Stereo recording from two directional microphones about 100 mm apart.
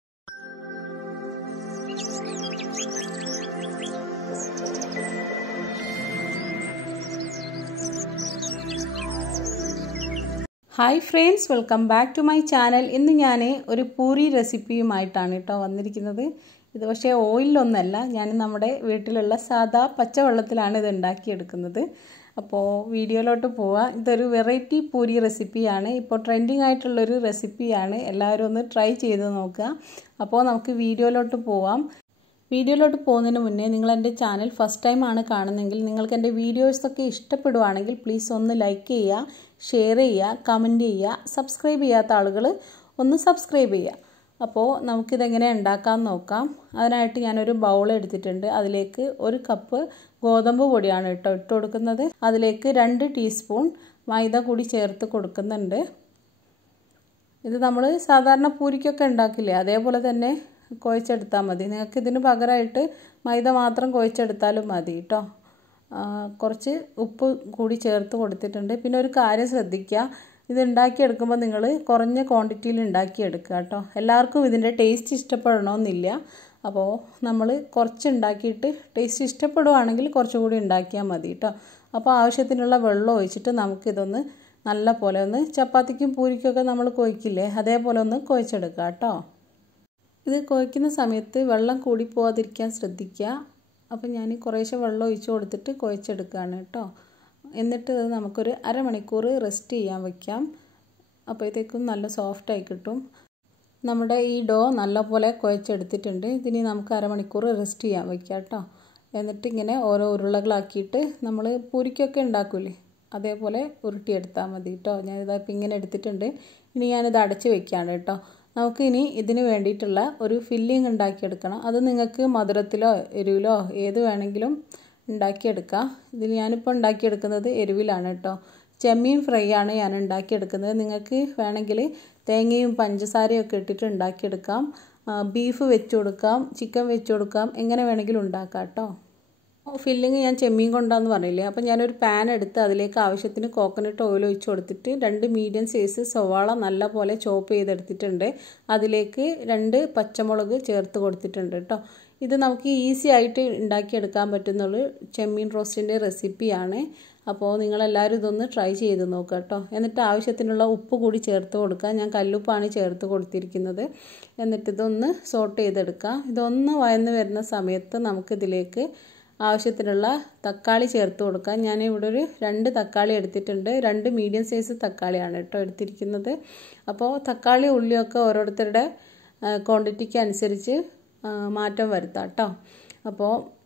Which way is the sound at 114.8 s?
40° left (ahead or behind).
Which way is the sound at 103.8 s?
45° left (ahead or behind).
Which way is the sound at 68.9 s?
30° left (ahead or behind).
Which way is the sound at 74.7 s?
50° left (ahead or behind).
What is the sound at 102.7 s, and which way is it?
Speech, 30° left (ahead or behind).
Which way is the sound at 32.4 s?
65° left (ahead or behind).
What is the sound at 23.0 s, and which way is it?
A woman's voice, 35° left (ahead or behind).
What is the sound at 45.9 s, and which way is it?
A woman's voice, 45° left (ahead or behind).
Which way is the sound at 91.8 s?
35° left (ahead or behind).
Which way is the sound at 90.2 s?
40° left (ahead or behind).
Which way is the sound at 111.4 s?
45° left (ahead or behind).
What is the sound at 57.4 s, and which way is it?
A woman's voice, 35° left (ahead or behind).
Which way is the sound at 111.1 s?
30° left (ahead or behind).